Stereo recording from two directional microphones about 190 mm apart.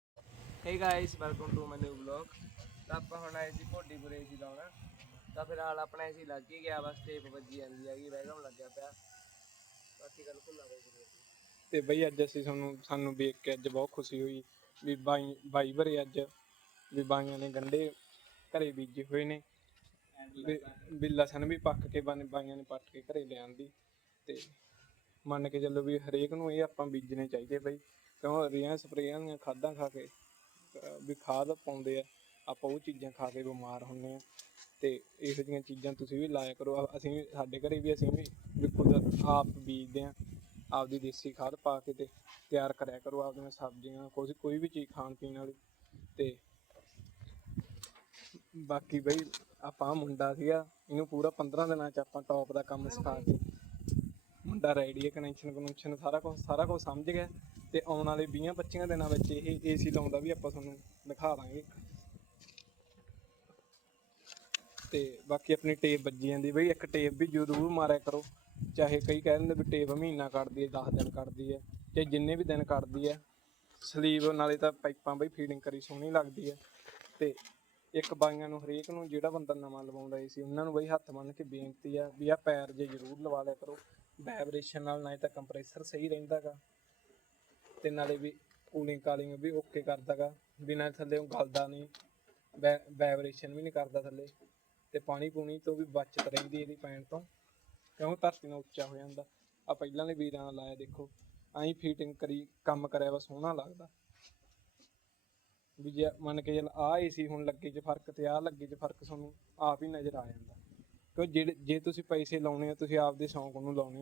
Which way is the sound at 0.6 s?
5° right (ahead or behind).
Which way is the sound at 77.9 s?
5° right (ahead or behind).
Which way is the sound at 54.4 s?
10° right (ahead or behind).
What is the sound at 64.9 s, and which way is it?
Speech, 15° right (ahead or behind).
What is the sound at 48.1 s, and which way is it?
Speech, 5° right (ahead or behind).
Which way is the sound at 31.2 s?
10° right (ahead or behind).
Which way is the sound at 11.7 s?
25° right (ahead or behind).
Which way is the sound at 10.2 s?
20° left (ahead or behind).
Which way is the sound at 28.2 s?
10° right (ahead or behind).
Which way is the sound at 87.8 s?
15° right (ahead or behind).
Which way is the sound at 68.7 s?
20° right (ahead or behind).